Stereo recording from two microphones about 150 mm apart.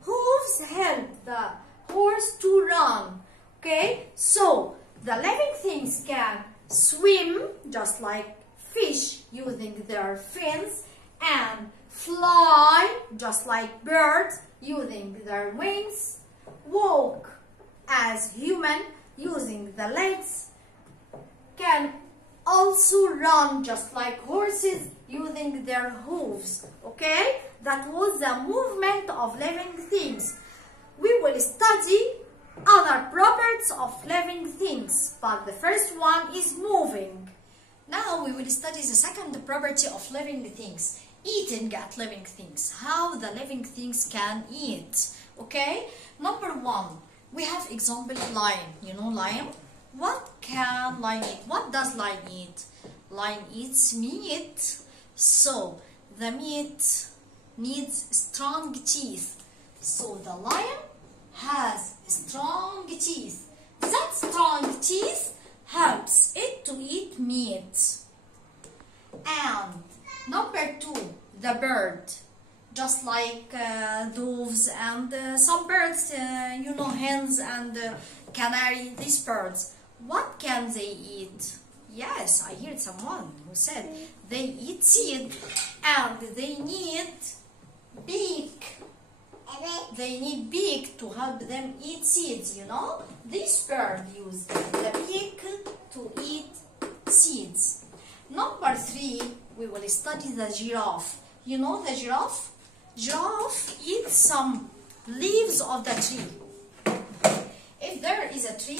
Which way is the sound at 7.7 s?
15° left (ahead or behind).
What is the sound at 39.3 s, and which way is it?
A woman's voice, 20° left (ahead or behind).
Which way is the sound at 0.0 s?
20° right (ahead or behind).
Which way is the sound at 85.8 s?
10° left (ahead or behind).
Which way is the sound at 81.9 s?
Centre (ahead or behind).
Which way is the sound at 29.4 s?
20° left (ahead or behind).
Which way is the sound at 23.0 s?
20° left (ahead or behind).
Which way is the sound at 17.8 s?
20° left (ahead or behind).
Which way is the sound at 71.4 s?
Centre (ahead or behind).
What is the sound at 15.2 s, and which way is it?
A woman's voice, 15° left (ahead or behind).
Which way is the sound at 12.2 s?
25° left (ahead or behind).